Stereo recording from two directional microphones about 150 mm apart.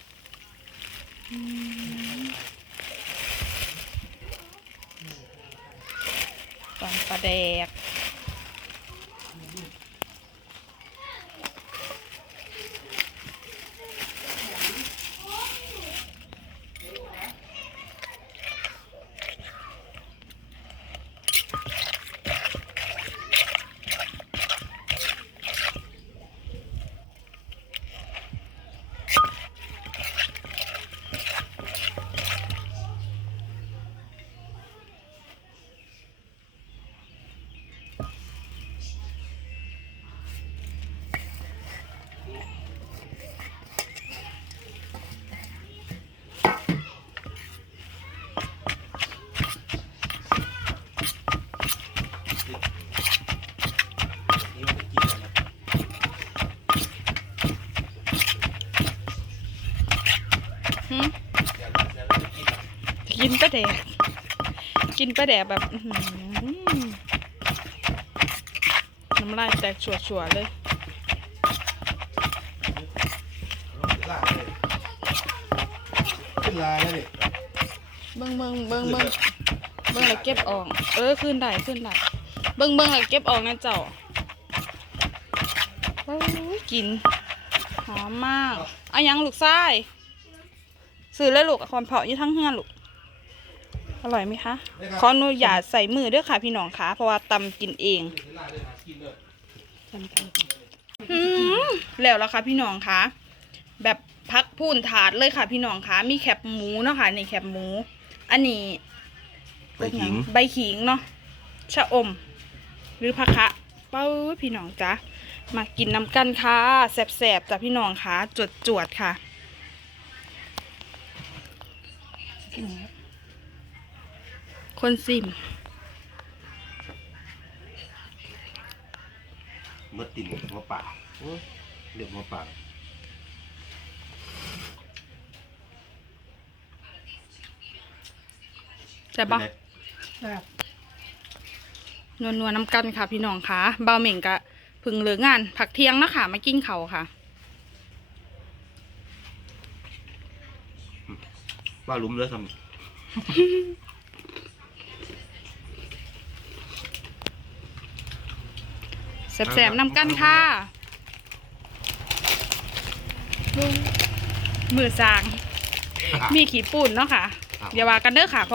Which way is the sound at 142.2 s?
10° left (ahead or behind).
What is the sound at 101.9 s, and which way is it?
Speech, 10° left (ahead or behind).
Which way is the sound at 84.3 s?
5° right (ahead or behind).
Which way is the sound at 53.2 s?
Centre (ahead or behind).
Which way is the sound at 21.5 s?
Centre (ahead or behind).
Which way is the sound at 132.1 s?
15° left (ahead or behind).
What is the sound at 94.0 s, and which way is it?
Speech, centre (ahead or behind).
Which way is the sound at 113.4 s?
10° left (ahead or behind).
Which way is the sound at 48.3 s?
10° right (ahead or behind).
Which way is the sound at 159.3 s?
10° left (ahead or behind).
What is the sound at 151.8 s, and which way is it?
A man's voice, 5° right (ahead or behind).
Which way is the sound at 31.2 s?
10° right (ahead or behind).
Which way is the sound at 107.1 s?
5° right (ahead or behind).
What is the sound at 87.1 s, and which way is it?
Telephone dialing, 5° right (ahead or behind).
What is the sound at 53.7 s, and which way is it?
Keys jangling, 5° right (ahead or behind).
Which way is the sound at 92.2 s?
15° right (ahead or behind).